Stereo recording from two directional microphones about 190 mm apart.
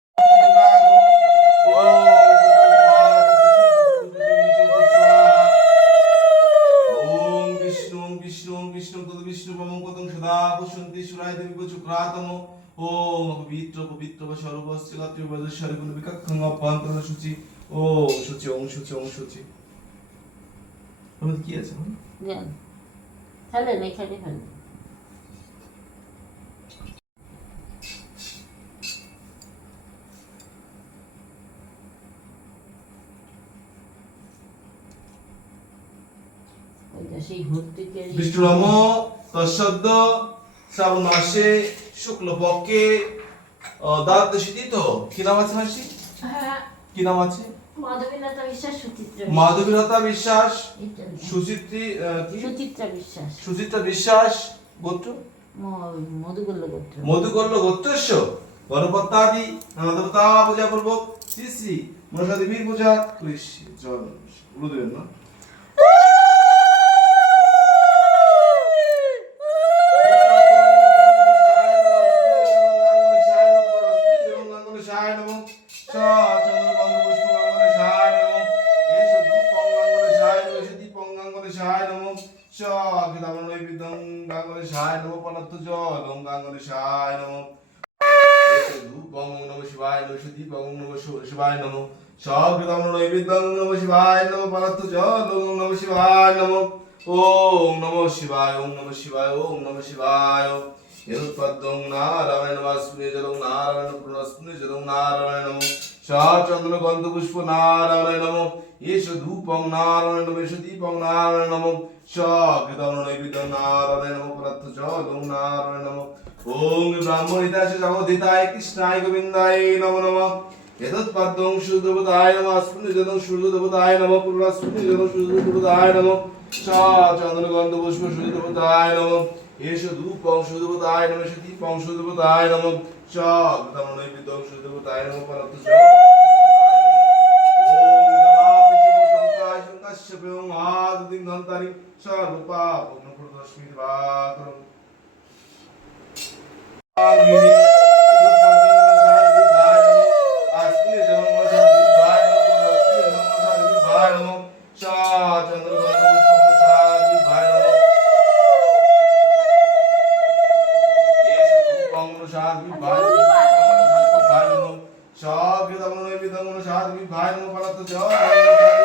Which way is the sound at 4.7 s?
10° right (ahead or behind).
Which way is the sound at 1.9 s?
15° right (ahead or behind).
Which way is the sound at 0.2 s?
Centre (ahead or behind).